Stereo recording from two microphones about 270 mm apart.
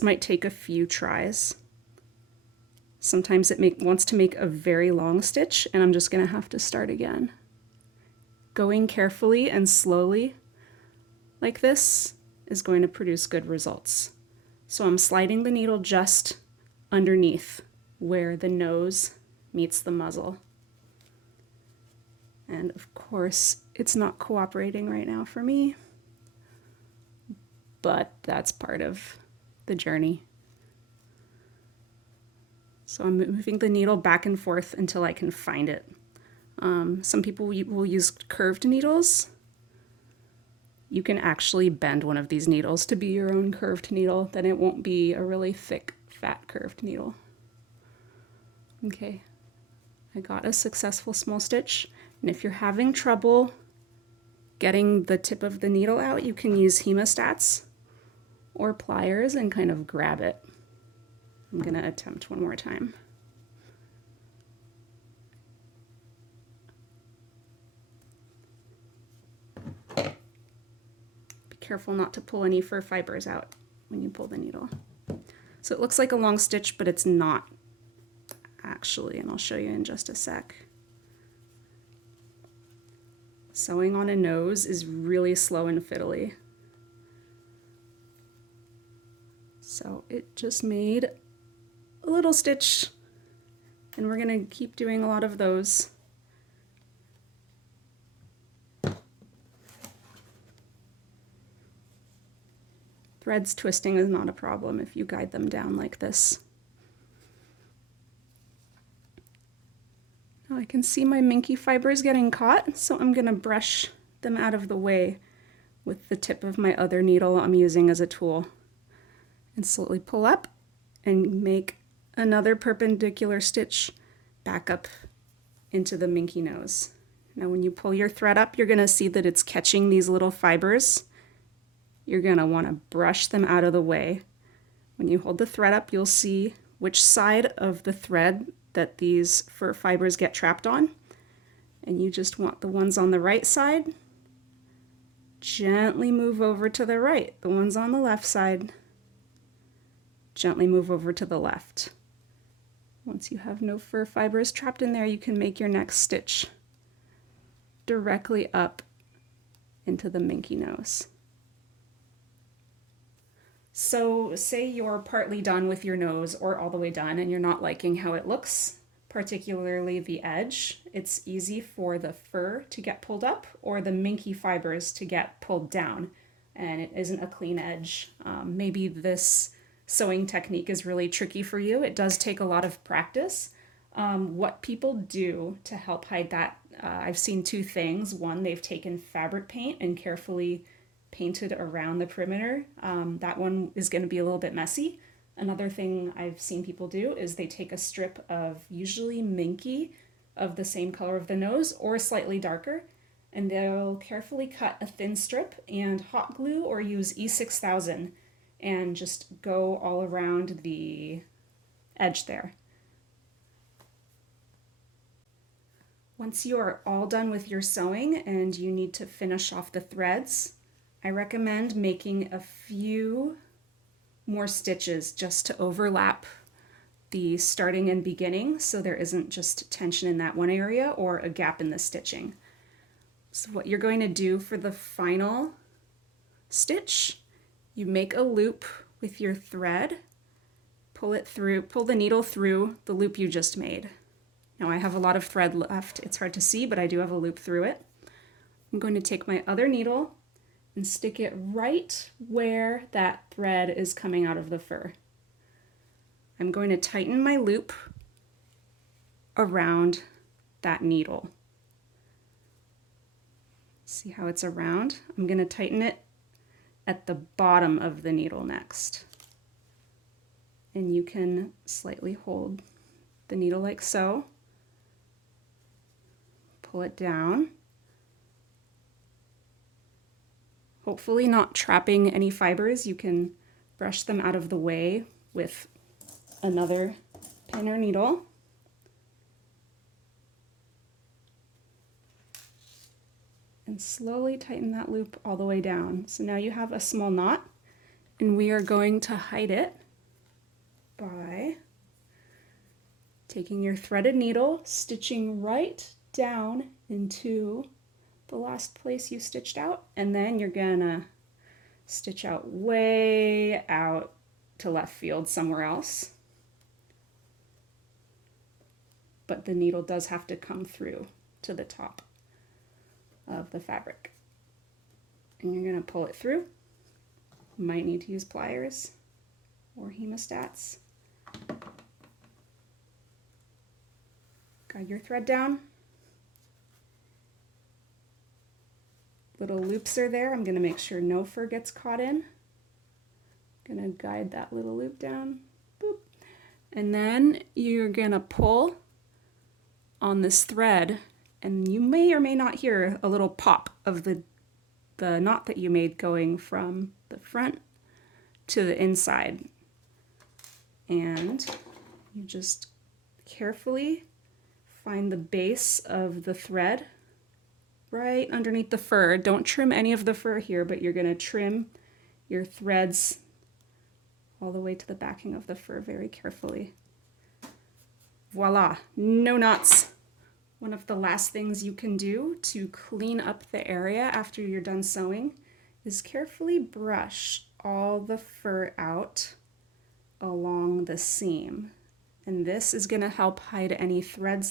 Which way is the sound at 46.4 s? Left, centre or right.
Right.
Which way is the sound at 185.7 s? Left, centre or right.
Right.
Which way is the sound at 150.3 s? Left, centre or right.
Right.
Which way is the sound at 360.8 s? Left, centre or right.
Right.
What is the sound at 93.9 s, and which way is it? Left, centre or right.
Speech, right.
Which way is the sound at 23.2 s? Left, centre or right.
Right.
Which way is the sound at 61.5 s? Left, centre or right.
Right.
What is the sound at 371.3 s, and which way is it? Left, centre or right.
Speech, right.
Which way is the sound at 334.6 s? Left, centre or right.
Right.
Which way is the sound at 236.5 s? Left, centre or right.
Right.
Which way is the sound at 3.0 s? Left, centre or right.
Right.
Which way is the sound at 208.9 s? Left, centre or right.
Right.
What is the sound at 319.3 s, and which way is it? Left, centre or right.
Speech, right.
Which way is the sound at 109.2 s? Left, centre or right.
Right.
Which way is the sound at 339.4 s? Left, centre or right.
Right.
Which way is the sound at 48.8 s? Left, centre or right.
Right.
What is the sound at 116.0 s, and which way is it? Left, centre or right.
Speech, right.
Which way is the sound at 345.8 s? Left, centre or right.
Right.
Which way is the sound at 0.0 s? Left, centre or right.
Right.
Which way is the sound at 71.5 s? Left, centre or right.
Right.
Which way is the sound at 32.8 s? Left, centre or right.
Right.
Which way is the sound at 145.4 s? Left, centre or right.
Right.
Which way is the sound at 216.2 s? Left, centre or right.
Right.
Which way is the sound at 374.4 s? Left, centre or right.
Right.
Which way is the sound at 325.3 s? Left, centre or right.
Right.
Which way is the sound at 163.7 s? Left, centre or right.
Right.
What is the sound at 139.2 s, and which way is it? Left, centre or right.
Speech, right.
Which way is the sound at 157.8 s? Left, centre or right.
Right.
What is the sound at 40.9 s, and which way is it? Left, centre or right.
Speech, right.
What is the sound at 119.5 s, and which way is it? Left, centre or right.
Speech, right.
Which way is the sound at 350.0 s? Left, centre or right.
Right.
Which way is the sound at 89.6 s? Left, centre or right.
Right.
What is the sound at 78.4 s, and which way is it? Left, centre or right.
Speech, right.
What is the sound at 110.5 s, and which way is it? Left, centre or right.
Speech, right.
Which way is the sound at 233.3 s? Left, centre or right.
Right.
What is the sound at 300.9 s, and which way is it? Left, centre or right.
Speech, right.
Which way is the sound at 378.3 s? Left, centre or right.
Right.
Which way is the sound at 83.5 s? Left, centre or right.
Right.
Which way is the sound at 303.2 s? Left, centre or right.
Right.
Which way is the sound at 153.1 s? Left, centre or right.
Right.